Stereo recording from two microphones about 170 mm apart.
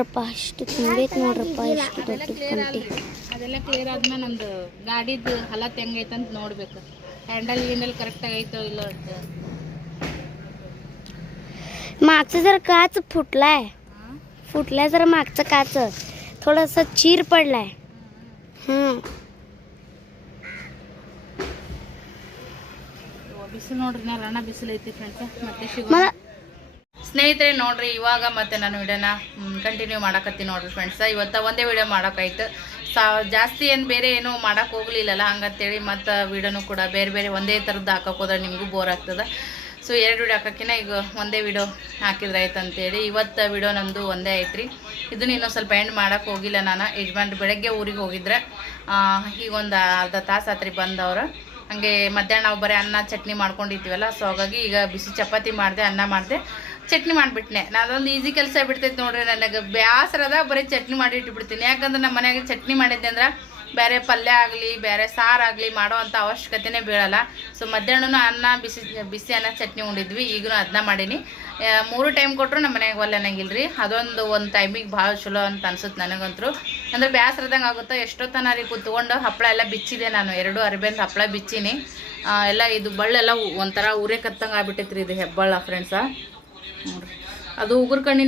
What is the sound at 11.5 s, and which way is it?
Speech, centre (ahead or behind).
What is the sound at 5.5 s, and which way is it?
Speech, 40° right (ahead or behind).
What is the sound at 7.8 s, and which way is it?
Speech, 40° right (ahead or behind).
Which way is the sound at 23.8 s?
10° right (ahead or behind).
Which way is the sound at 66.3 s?
5° right (ahead or behind).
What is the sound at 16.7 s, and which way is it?
Speech, 5° left (ahead or behind).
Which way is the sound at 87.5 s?
5° right (ahead or behind).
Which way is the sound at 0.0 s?
Centre (ahead or behind).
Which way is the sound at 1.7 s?
60° right (ahead or behind).